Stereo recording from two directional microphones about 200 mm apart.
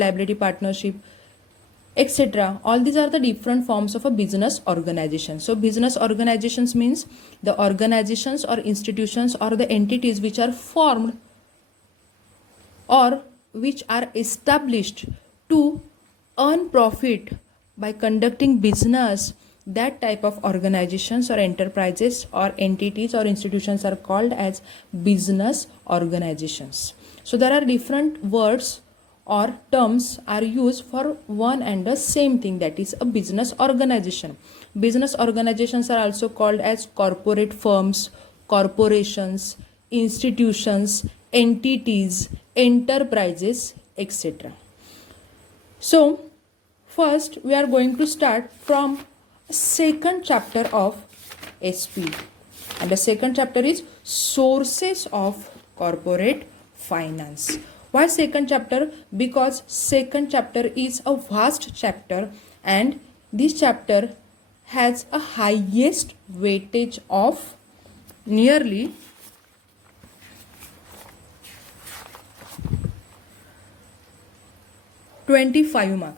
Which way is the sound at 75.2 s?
45° left (ahead or behind).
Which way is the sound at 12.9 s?
30° left (ahead or behind).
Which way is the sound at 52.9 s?
25° left (ahead or behind).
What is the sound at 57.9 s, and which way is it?
A woman's voice, 35° left (ahead or behind).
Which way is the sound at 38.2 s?
30° left (ahead or behind).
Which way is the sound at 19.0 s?
35° left (ahead or behind).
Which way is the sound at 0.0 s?
35° left (ahead or behind).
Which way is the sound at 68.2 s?
40° left (ahead or behind).